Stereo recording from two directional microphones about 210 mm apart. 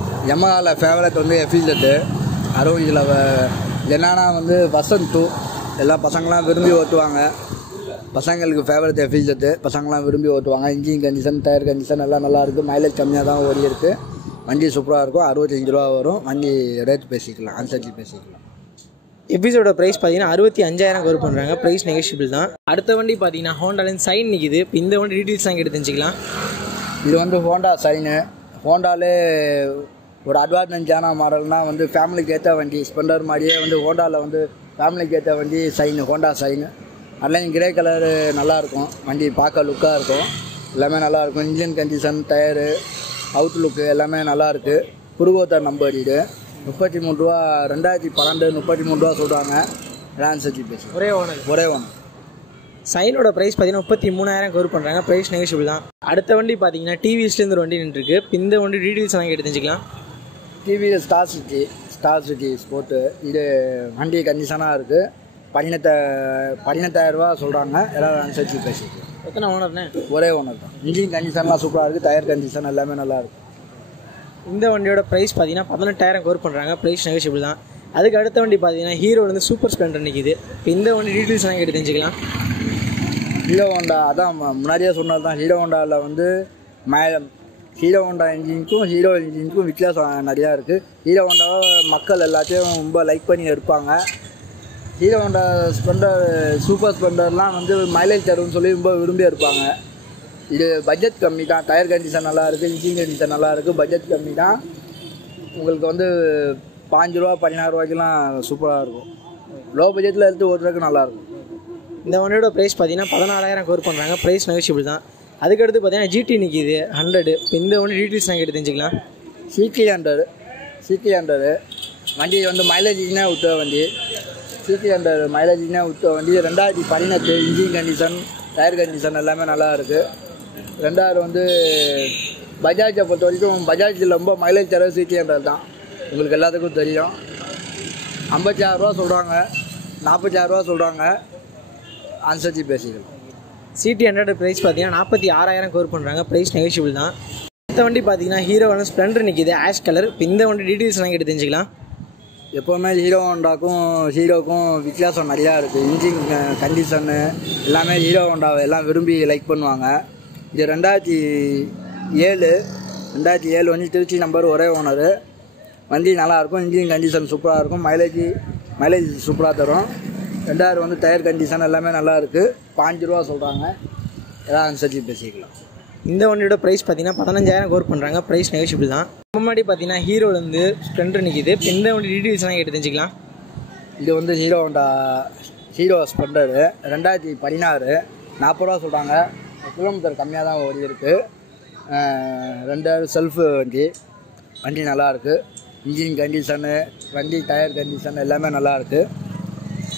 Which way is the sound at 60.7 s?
35° left (ahead or behind).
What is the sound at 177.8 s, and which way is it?
Speech, 50° left (ahead or behind).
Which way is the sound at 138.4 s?
50° left (ahead or behind).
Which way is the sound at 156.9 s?
45° left (ahead or behind).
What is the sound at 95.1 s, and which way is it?
Speech, 45° left (ahead or behind).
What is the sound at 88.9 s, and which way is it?
Speech, 45° left (ahead or behind).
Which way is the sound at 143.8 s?
55° left (ahead or behind).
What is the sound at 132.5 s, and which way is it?
Speech, 45° left (ahead or behind).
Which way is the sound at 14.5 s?
50° left (ahead or behind).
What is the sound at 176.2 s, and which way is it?
A man's voice, 55° left (ahead or behind).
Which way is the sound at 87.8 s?
50° left (ahead or behind).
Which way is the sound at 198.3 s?
35° left (ahead or behind).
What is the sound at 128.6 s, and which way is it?
Speech, 45° left (ahead or behind).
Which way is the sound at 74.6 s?
50° left (ahead or behind).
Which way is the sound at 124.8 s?
45° left (ahead or behind).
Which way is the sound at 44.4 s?
40° left (ahead or behind).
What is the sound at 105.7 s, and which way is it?
Speech, 45° left (ahead or behind).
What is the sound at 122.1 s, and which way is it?
Speech, 50° left (ahead or behind).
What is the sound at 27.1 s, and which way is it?
A man's voice, 35° left (ahead or behind).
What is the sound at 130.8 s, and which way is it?
Speech, 50° left (ahead or behind).